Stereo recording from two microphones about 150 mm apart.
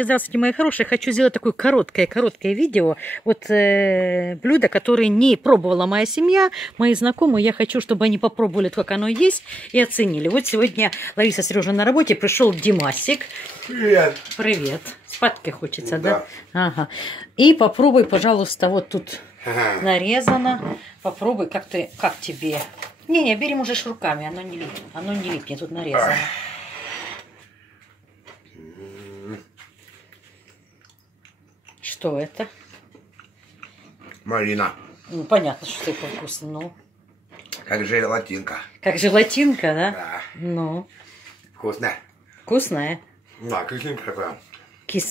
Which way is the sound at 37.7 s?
35° left (ahead or behind).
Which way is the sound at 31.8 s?
10° left (ahead or behind).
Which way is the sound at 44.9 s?
15° left (ahead or behind).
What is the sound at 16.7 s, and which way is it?
Speech, 30° left (ahead or behind).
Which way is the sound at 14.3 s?
5° left (ahead or behind).